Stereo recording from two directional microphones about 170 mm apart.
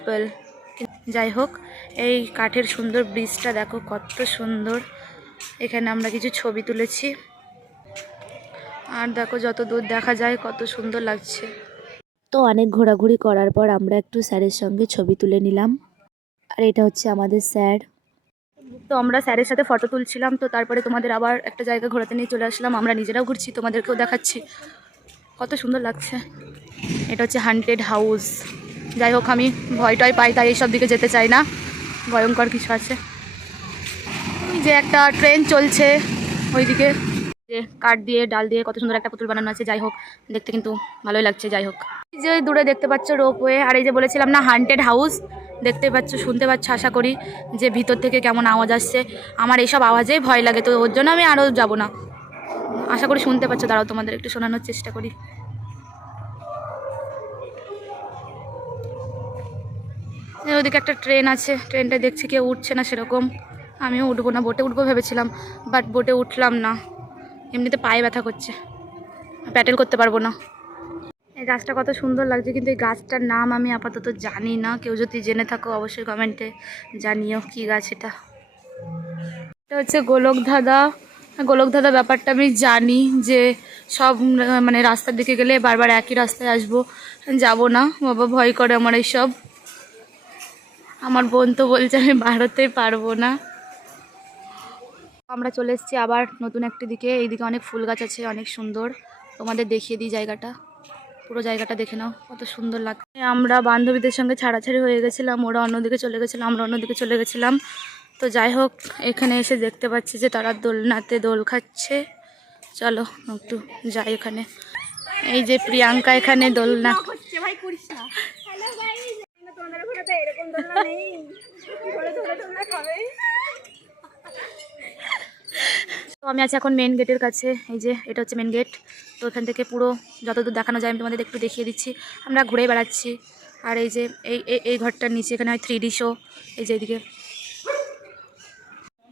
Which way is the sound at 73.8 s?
5° left (ahead or behind).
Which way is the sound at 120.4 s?
5° left (ahead or behind).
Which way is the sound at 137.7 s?
25° left (ahead or behind).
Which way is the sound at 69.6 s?
10° left (ahead or behind).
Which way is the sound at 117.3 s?
15° left (ahead or behind).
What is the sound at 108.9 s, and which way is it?
Speech, 25° left (ahead or behind).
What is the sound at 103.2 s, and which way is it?
Speech, 5° right (ahead or behind).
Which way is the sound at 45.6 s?
10° right (ahead or behind).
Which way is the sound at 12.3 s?
45° right (ahead or behind).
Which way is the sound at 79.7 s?
10° right (ahead or behind).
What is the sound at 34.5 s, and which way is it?
Speech, centre (ahead or behind).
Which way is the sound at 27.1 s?
5° right (ahead or behind).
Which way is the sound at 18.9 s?
5° left (ahead or behind).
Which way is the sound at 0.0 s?
Centre (ahead or behind).